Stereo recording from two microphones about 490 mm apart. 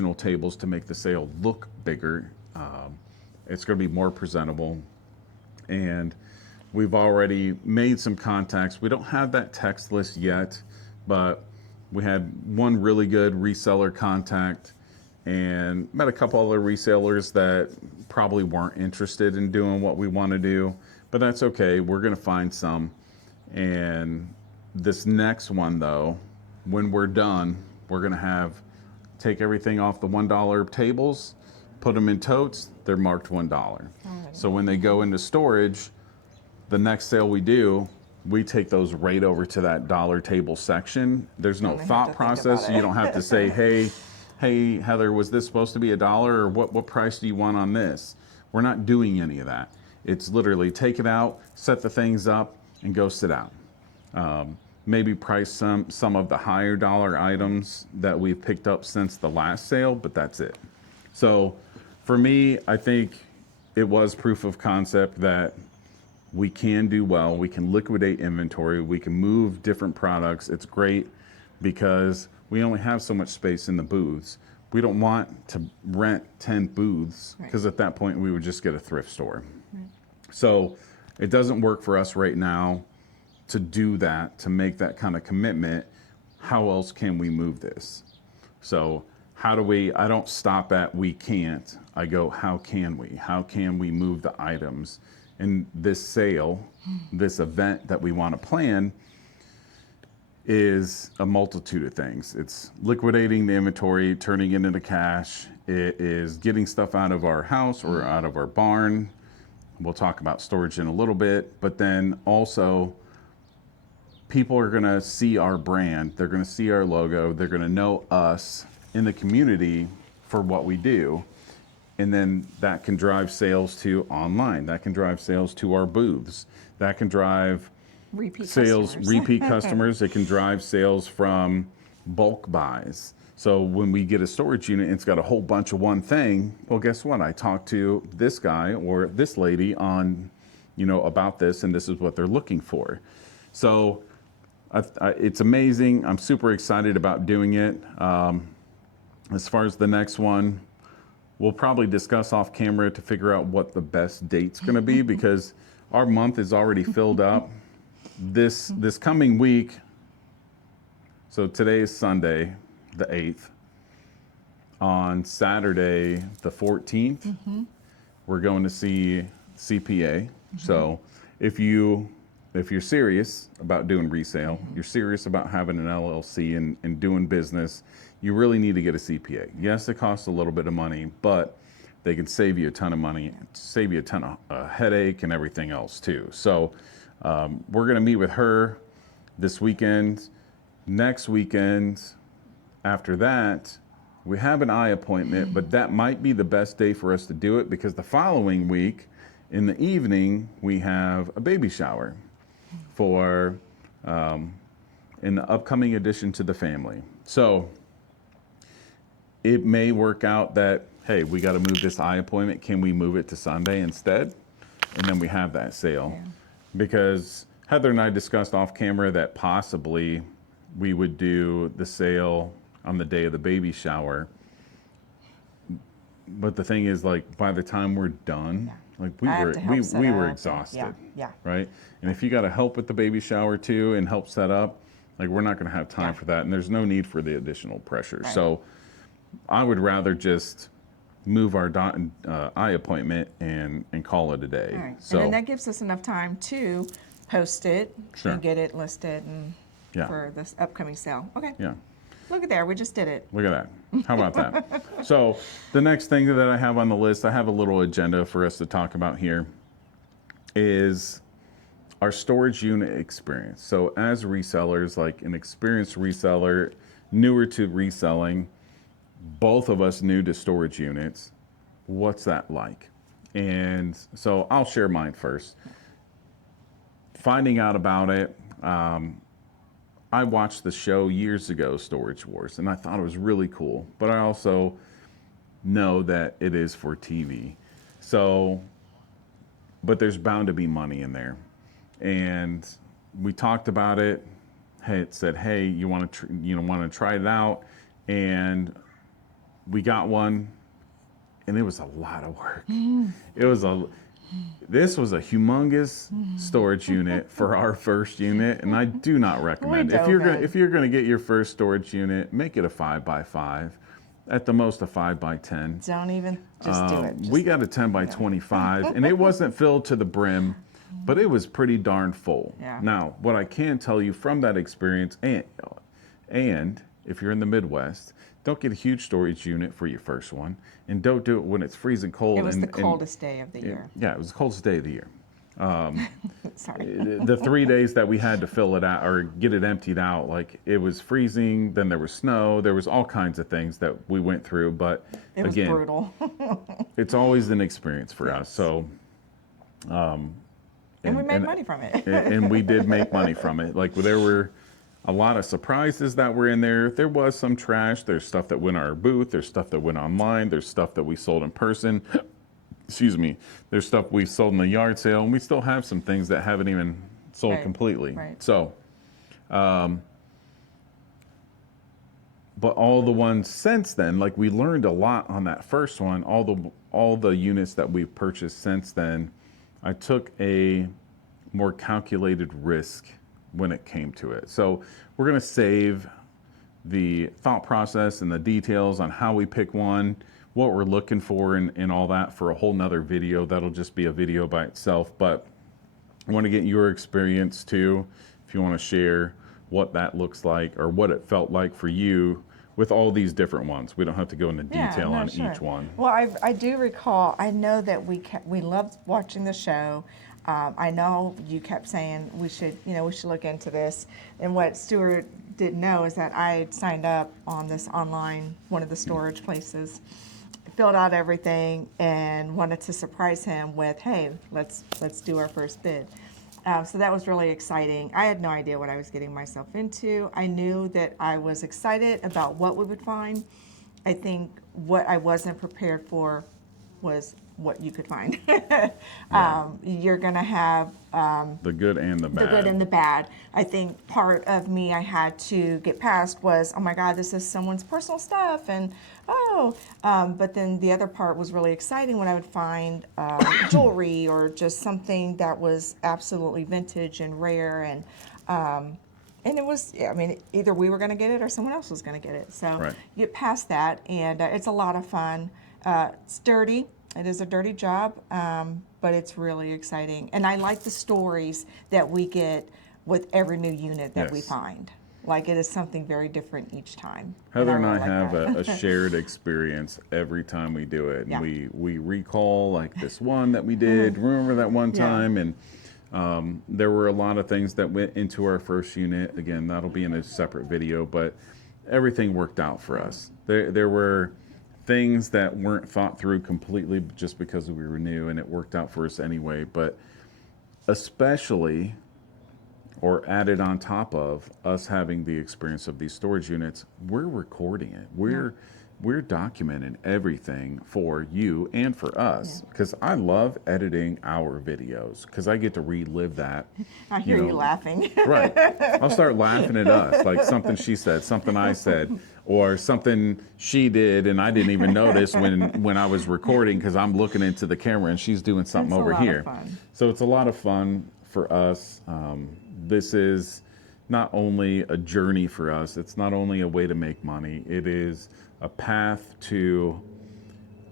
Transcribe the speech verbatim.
tables to make the sail look bigger. Um, it's going to be more presentable. And we've already made some contacts. We don't have that text list yet, but we had one really good reseller contact and met a couple other resellers that probably weren't interested in doing what we want to do, but that's okay. We're going to find some. And this next one though, when we're done, we're going to have take everything off the one dollar tables, put them in totes, they're marked one dollar. Oh, so when they go into storage, the next sale we do, we take those right over to that dollar table section. There's no thought process. You don't have to say, hey, hey, Heather, was this supposed to be a dollar, or what, what price do you want on this? We're not doing any of that. It's literally take it out, set the things up, and go sit down. Um, maybe price some, some of the higher dollar items that we've picked up since the last sale, but that's it. So for me, I think it was proof of concept that we can do well. We can liquidate inventory. We can move different products. It's great because we only have so much space in the booths. We don't want to rent ten booths because right. at that point we would just get a thrift store. Right. So it doesn't work for us right now to do that, to make that kind of commitment. How else can we move this? So how do we, I don't stop at we can't. I go, how can we? How can we move the items? And this sale, this event that we want to plan is a multitude of things. It's liquidating the inventory, turning it into cash. It is getting stuff out of our house or out of our barn. We'll talk about storage in a little bit, but then also people are going to see our brand. They're going to see our logo. They're going to know us in the community for what we do. And then that can drive sales to online. That can drive sales to our booths. That can drive repeat sales, customers. repeat customers. It can drive sales from bulk buys. So when we get a storage unit and it's got a whole bunch of one thing, well, guess what? I talked to this guy or this lady on, you know, about this, and this is what they're looking for. So I, I, it's amazing. I'm super excited about doing it. Um, as far as the next one, we'll probably discuss off camera to figure out what the best date's going to be because our month is already filled up. This this coming week, so today is Sunday, the eighth. On Saturday, the fourteenth, mm-hmm. we're going to see C P A. Mm-hmm. So if you if you're serious about doing resale, mm-hmm. you're serious about having an L L C and, and doing business, you really need to get a C P A. Yes, it costs a little bit of money, but they can save you a ton of money, save you a ton of uh, headache and everything else too. So um, we're gonna meet with her this weekend. Next weekend, after that, we have an eye appointment, but that might be the best day for us to do it because the following week in the evening, we have a baby shower for um, an upcoming addition to the family. So it may work out that, hey, we got to move this eye appointment. Can we move it to Sunday instead? And then we have that sale. Yeah. Because Heather and I discussed off camera that possibly we would do the sale on the day of the baby shower. But the thing is, like, by the time we're done, yeah. like we I were we, we were exhausted. Yeah. yeah. Right? And if you got to help with the baby shower too and help set up, like we're not going to have time yeah. for that. And there's no need for the additional pressure. Right. So I would rather just move our dot, uh, eye appointment and, and call it a day. All right. So, and then that gives us enough time to post it sure. and get it listed and yeah. for this upcoming sale. Okay. Yeah. Look at there, we just did it. Look at that. How about that? So the next thing that I have on the list, I have a little agenda for us to talk about here, is our storage unit experience. So as resellers, like an experienced reseller, newer to reselling, both of us new to storage units, what's that like? And so I'll share mine first. Finding out about it, um, I watched the show years ago, Storage Wars, and I thought it was really cool, but I also know that it is for T V. So, but there's bound to be money in there. And we talked about it. It said, hey, you want to, you know, want to try it out? And we got one, and it was a lot of work. It was a, this was a humongous storage unit for our first unit, and I do not recommend it. If you're gonna, if you're gonna get your first storage unit, make it a five by five, at the most a five by ten. Don't even just um, do it. Just, we got a ten by twenty-five, and it wasn't filled to the brim, but it was pretty darn full. Yeah. Now, what I can tell you from that experience, and and if you're in the Midwest, don't get a huge storage unit for your first one, and don't do it when it's freezing cold. It was and, the coldest and, day of the year. It, yeah, it was the coldest day of the year. Um, Sorry. The three days that we had to fill it out or get it emptied out, like it was freezing, then there was snow, there was all kinds of things that we went through, but it was again, brutal. It's always an experience for yes. us. So, um, and, and we made and, money from it. and, and we did make money from it. Like there were a lot of surprises that were in there. There was some trash. There's stuff that went on our booth. There's stuff that went online. There's stuff that we sold in person. Excuse me. There's stuff we sold in the yard sale, and we still have some things that haven't even sold right. completely. Right. So, um, but all the ones since then, like we learned a lot on that first one. All the all the units that we've purchased since then, I took a more calculated risk when it came to it. So we're gonna save the thought process and the details on how we pick one, what we're looking for and, and all that for a whole nother video. That'll just be a video by itself, but I wanna get your experience too, if you wanna share what that looks like or what it felt like for you with all these different ones. We don't have to go into detail yeah, no, on sure. each one. Well, I, I do recall, I know that we kept, we loved watching the show. Um, I know you kept saying we should, you know, we should look into this. And what Stuart didn't know is that I had signed up on this online, one of the storage places, filled out everything, and wanted to surprise him with, hey, let's let's do our first bid. Uh, so that was really exciting. I had no idea what I was getting myself into. I knew that I was excited about what we would find. I think what I wasn't prepared for was what you could find. yeah. um, you're gonna have um, the good and the bad. The good and the bad. I think part of me I had to get past was, oh my God, this is someone's personal stuff, and oh. Um, but then the other part was really exciting when I would find uh, jewelry or just something that was absolutely vintage and rare, and um, and it was, I mean, either we were gonna get it or someone else was gonna get it. So right. you get past that, and uh, it's a lot of fun. Uh, it's dirty. It is a dirty job, um, but it's really exciting. And I like the stories that we get with every new unit that yes. we find. Like it is something very different each time. Heather and I, and I have like a, a shared experience every time we do it. And yeah. we, we recall like this one that we did, remember that one time? Yeah. And um, there were a lot of things that went into our first unit. Again, that'll be in a separate video, but everything worked out for us. There, there were things that weren't thought through completely just because we were new, and it worked out for us anyway. But especially, or added on top of us having the experience of these storage units, we're recording it. We're yeah. we're documenting everything for you and for us, because yeah. I love editing our videos because I get to relive that. I hear you, know, you laughing. Right. I'll start laughing at us, like something she said, something I said, or something she did and I didn't even notice when when I was recording because I'm looking into the camera and she's doing something it's over here. So it's a lot of fun for us. Um, this is not only a journey for us, it's not only a way to make money, it is a path to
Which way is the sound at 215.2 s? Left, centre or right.
Left.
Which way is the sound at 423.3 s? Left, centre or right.
Right.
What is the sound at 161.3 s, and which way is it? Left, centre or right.
Speech, left.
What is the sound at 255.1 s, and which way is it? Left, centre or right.
Speech, left.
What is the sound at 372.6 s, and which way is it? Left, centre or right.
Speech, left.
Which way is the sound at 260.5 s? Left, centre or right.
Left.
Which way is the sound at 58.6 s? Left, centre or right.
Left.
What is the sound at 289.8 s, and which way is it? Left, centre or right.
Speech, left.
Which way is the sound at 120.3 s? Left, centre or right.
Left.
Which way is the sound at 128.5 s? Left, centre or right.
Left.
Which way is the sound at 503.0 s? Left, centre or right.
Left.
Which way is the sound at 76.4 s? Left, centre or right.
Centre.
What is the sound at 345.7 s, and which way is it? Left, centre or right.
Speech, right.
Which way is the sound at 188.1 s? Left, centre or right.
Left.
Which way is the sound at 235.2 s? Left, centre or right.
Left.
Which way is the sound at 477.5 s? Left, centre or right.
Left.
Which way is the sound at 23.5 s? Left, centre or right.
Left.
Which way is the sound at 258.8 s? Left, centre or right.
Left.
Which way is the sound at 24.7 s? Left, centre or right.
Left.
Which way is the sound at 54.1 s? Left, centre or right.
Left.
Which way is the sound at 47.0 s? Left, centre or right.
Left.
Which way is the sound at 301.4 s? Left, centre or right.
Left.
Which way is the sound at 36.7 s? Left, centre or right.
Left.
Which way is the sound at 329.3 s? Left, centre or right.
Left.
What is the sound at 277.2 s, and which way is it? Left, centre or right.
Speech, left.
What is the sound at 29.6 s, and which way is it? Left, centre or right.
Speech, left.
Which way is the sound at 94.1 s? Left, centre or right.
Left.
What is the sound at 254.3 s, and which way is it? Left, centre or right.
A woman's voice, right.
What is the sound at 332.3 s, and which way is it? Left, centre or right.
Speech, right.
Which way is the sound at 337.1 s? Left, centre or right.
Left.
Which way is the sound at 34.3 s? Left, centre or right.
Left.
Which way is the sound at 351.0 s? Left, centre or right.
Right.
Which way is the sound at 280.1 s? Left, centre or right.
Left.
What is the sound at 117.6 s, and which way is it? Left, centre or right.
Speech, left.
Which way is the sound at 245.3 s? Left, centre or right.
Right.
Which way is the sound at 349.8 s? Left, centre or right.
Left.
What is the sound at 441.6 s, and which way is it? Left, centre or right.
Speech, left.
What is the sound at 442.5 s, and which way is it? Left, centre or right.
A woman's voice, right.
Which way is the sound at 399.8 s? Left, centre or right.
Left.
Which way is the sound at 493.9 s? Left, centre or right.
Left.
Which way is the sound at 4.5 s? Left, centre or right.
Centre.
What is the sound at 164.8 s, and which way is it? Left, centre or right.
Speech, left.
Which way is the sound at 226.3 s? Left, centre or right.
Left.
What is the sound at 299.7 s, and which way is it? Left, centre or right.
Speech, left.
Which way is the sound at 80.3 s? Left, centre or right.
Left.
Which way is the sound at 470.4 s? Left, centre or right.
Right.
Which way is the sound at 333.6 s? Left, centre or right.
Left.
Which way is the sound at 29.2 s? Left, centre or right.
Left.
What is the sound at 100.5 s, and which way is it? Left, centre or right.
Speech, left.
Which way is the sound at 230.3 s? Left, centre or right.
Centre.